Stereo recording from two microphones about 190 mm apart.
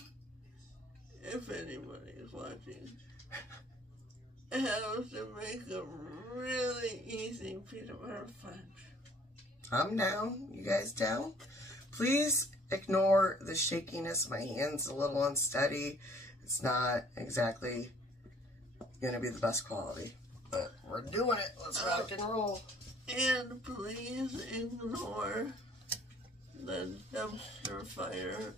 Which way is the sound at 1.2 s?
5° right (ahead or behind).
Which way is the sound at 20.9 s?
30° left (ahead or behind).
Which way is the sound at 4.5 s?
5° right (ahead or behind).